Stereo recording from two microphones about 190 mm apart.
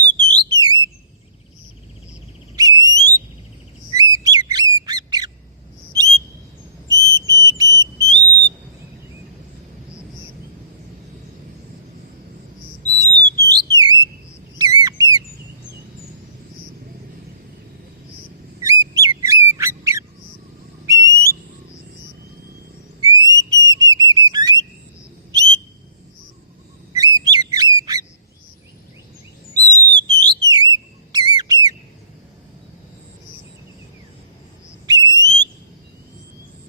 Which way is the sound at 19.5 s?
15° right (ahead or behind).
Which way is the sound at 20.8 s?
15° right (ahead or behind).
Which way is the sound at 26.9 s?
20° right (ahead or behind).